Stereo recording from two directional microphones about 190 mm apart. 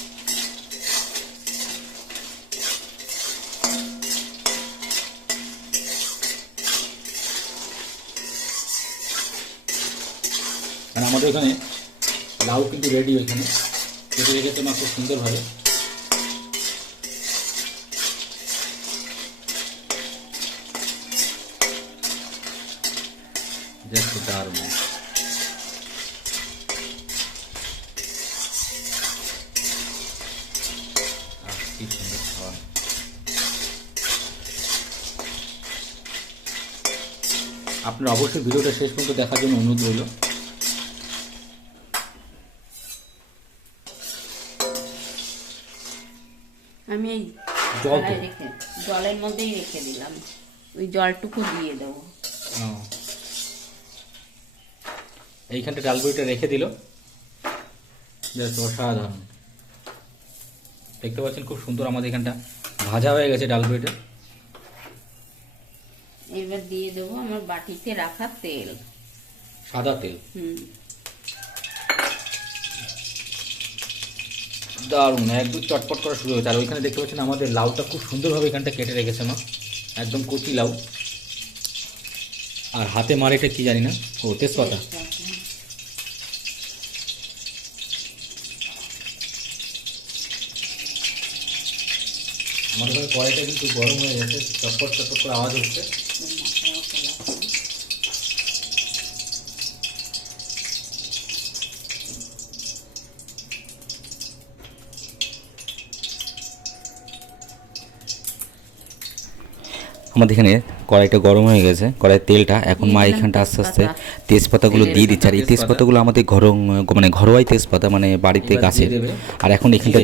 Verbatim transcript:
আর আমাদের এখানে লাউ কিন্তু রেডি, ওইখানে কেটে রেখেছে মা খুব সুন্দরভাবে। জাস্ট দারুণ। কি সুন্দর খাওয়া। আপনারা অবশ্যই ভিডিওটা শেষ পর্যন্ত দেখার জন্য অনুরোধ রইল। আমি এই জলে রেখে জলের মধ্যেই রেখে দিলাম, ওই জলটুকু দিয়ে দেবো। এইখানটা ডাল বড়িটা রেখে দিল, জাস্ট অসাধারণ। দেখতে পাচ্ছেন খুব সুন্দর আমাদের এখানটা ভাজা হয়ে গেছে ডাল বড়িটা। এবার দিয়ে দেবো আমার বাটিতে রাখা তেল, সাদা তেল। হুম, দারুণ, একদম চটপট করা শুরু হয়েছে। আর ওইখানে দেখতে পাচ্ছেন আমাদের লাউটা খুব সুন্দরভাবে এখানটা কেটে রেখেছে মা, একদম কচি লাউ। আর হাতে মার এটা কি জানি না, ও তেজপাতা। আমাদের ঘরে কড়াইটা কিন্তু গরম হয়ে গেছে, চটপট চটপট করে আওয়াজ হচ্ছে। আমাদের এখানে কড়াইটা গরম হয়ে গেছে, কড়াইয়ের তেলটা। এখন মা এইখানটা আস্তে আস্তে তেজপাতাগুলো দিয়ে দিচ্ছে। আর এই তেজপাতাগুলো আমাদের ঘর মানে ঘরোয়াই তেজপাতা, মানে বাড়িতে গাছের। আর এখন এখানটা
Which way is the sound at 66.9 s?
40° right (ahead or behind).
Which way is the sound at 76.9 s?
15° left (ahead or behind).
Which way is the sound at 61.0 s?
10° right (ahead or behind).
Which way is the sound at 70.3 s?
50° right (ahead or behind).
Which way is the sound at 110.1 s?
45° right (ahead or behind).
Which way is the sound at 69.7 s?
30° right (ahead or behind).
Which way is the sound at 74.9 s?
5° right (ahead or behind).